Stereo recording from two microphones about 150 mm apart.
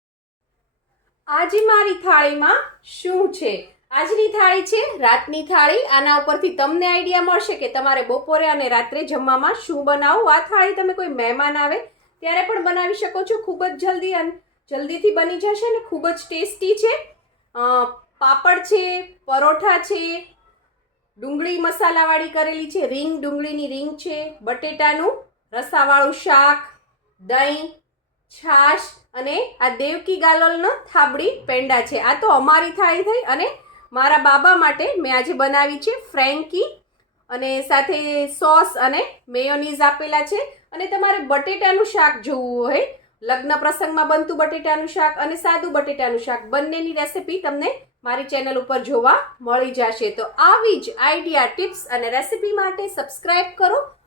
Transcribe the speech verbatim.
આજે મારી થાળીમાં શું છે? આજની થાળી છે રાતની થાળી. આના ઉપરથી તમને આઈડિયા મળશે કે તમારે બપોરે અને રાત્રે જમવામાં શું બનાવવું. આ થાળી તમે કોઈ મહેમાન આવે ત્યારે પણ બનાવી શકો છો. ખૂબ જ જલ્દી અને જલ્દીથી બની જશે અને ખૂબ જ ટેસ્ટી છે. પાપડ છે, પરોઠા છે, ડુંગળી મસાલાવાળી કરેલી છે, રીંગ ડુંગળીની રીંગ છે, બટેટાનું રસાવાળું શાક, દહીં, છાશ અને આ દેવકી ગાલોલનો થાબડી પેંડા છે. આ તો અમારી થાળી થઈ અને મારા બાબા માટે મેં આજે બનાવી છે ફ્રેન્કી અને સાથે સોસ અને મેયોનીઝ આપેલા છે. અને તમારે બટેટાનું શાક જોવું હોય, લગ્ન પ્રસંગમાં બનતું બટેટાનું શાક અને સાદું બટેટાનું શાક, બંનેની રેસિપી તમને મારી ચેનલ ઉપર જોવા મળી જશે. તો આવી જ આઈડિયા, ટિપ્સ અને રેસિપી માટે સબસ્ક્રાઈબ કરો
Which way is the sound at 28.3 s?
40° left (ahead or behind).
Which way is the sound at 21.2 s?
35° left (ahead or behind).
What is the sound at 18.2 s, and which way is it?
A woman's voice, 35° left (ahead or behind).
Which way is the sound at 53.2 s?
35° left (ahead or behind).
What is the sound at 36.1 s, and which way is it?
A woman's voice, 25° left (ahead or behind).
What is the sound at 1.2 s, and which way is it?
A woman's voice, 30° left (ahead or behind).